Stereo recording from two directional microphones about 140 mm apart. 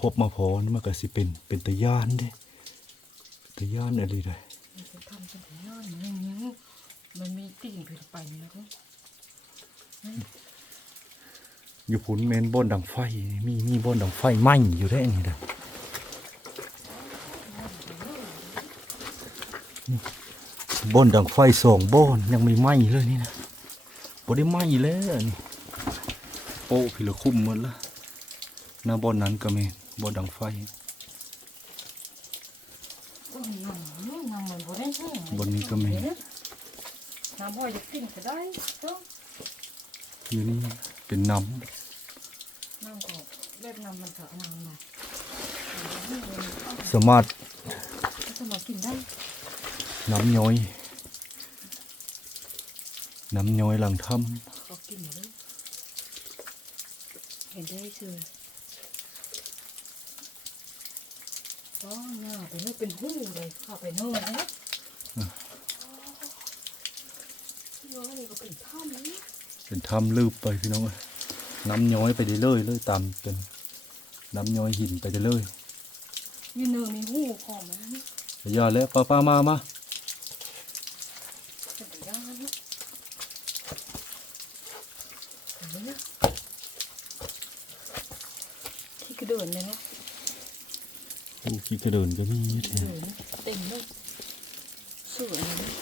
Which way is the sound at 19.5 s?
15° left (ahead or behind).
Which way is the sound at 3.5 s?
40° left (ahead or behind).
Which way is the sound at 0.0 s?
45° left (ahead or behind).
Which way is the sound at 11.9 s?
15° right (ahead or behind).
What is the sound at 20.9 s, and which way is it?
Speech, 30° right (ahead or behind).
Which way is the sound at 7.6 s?
5° right (ahead or behind).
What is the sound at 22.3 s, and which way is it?
Speech, 10° right (ahead or behind).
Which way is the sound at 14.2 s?
10° left (ahead or behind).